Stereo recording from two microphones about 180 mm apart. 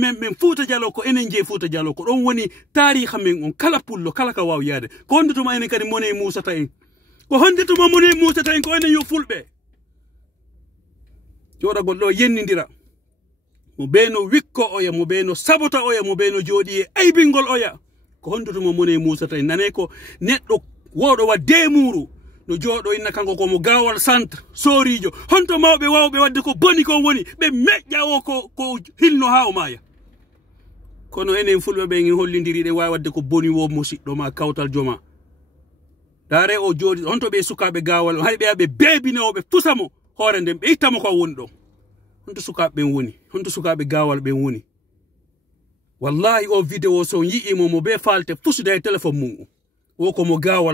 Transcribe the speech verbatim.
men men Fuuta Jallow ko enen je Fuuta Jallow ko don woni tariha men on kala pullo kala ka waw yaade ko hondeto ma enen kadi mone Musa ta en ko hondeto ma mone Musa ta en ko enen yo fulbe joda gollo yennindira mo beno wikko oya mo beno sabota oya mo beno jodi e aybingol oya ko hondeto ma mone Musa ta en nane ko neddo wodo wa demuru no jodo inna kanko ko mo gawal centre sorijo honto mawbe wawbe wadde ko boni ko woni be mejja o ko ko hilno haw maya kono enen fulbe be ngi hollindiri de wawi wadde ko boni wo musiddo ma kawtal joma dare o jodi honto be sukabe gawal haybe be bebino be tusamo hore ndem be itamo ko woni do honto sukabe ben woni honto sukabe gawal ben woni wallahi o video so yi mo mo be falte fusude telephone mum wo ko mo gawal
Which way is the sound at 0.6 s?
15° left (ahead or behind).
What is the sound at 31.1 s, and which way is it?
Speech, 15° left (ahead or behind).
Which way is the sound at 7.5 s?
15° left (ahead or behind).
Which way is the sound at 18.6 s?
15° left (ahead or behind).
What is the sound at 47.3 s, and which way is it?
Speech, 10° left (ahead or behind).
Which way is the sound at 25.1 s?
15° left (ahead or behind).